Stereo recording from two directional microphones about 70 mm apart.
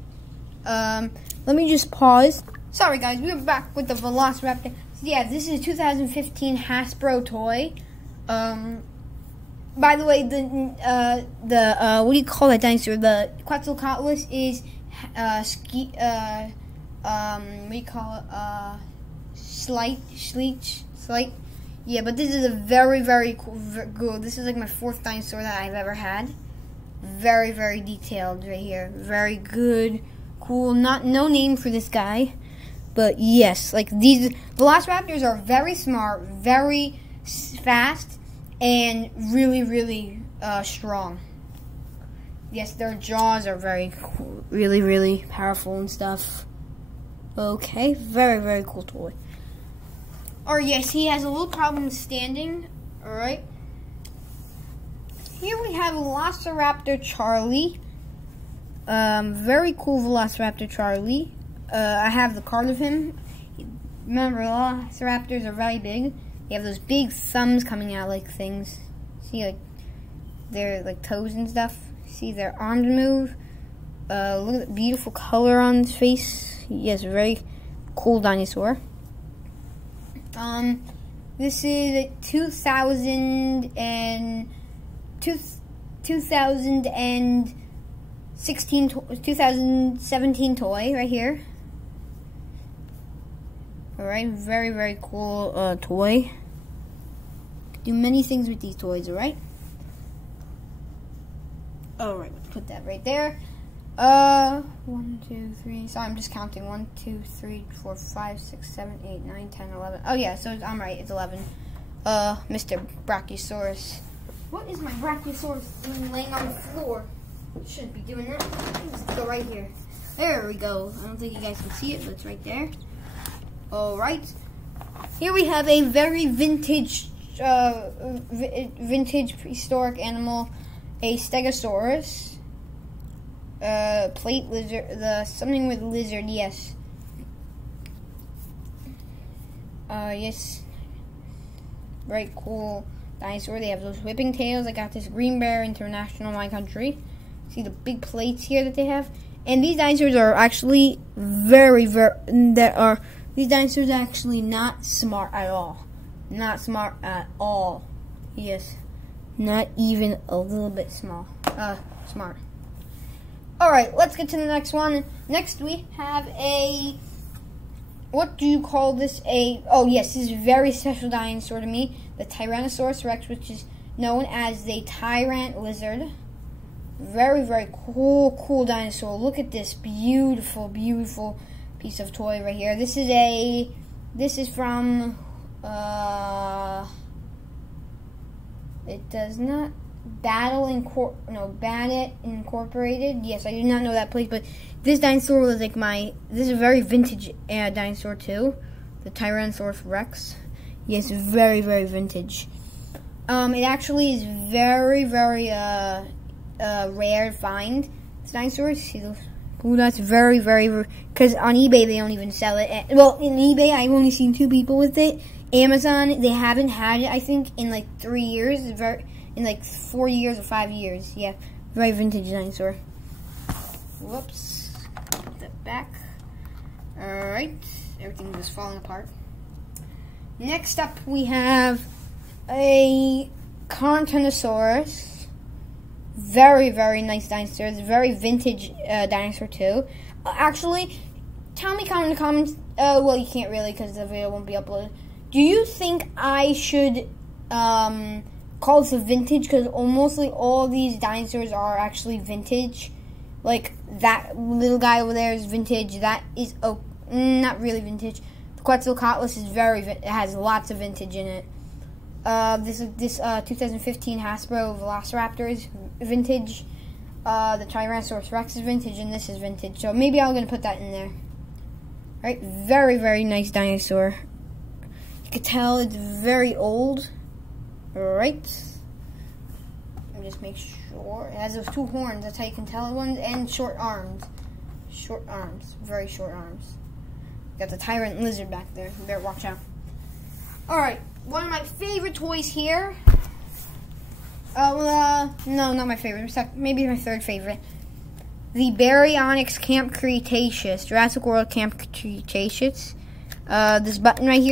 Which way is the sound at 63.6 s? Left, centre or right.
Left.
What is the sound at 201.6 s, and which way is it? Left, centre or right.
A woman's voice, right.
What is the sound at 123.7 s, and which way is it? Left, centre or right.
Speech, right.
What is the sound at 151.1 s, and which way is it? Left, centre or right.
A woman's voice, right.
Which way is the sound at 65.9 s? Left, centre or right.
Left.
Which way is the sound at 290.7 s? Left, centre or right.
Left.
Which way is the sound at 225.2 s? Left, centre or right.
Centre.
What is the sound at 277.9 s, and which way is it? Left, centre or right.
A woman's voice, right.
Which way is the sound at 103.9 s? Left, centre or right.
Centre.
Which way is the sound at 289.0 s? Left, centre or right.
Left.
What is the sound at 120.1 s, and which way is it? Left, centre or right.
Speech, right.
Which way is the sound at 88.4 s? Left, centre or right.
Left.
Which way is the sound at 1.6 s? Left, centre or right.
Left.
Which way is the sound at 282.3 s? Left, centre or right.
Right.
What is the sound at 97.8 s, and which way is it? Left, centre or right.
Speech, left.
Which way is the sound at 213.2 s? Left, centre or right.
Right.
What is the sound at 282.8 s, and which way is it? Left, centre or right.
A woman's voice, right.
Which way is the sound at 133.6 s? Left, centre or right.
Centre.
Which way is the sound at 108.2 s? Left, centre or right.
Left.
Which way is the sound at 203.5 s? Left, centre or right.
Right.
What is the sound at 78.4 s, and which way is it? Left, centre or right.
A woman's voice, centre.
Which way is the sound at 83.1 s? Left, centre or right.
Left.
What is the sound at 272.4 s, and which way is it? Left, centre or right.
A woman's voice, centre.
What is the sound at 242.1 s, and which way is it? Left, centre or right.
A woman's voice, centre.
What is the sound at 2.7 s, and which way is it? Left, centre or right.
A woman's voice, right.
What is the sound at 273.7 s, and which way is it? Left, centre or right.
A woman's voice, right.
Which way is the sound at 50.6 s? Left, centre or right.
Centre.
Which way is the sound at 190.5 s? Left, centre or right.
Centre.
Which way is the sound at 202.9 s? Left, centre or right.
Right.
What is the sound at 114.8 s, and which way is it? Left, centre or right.
A woman's voice, right.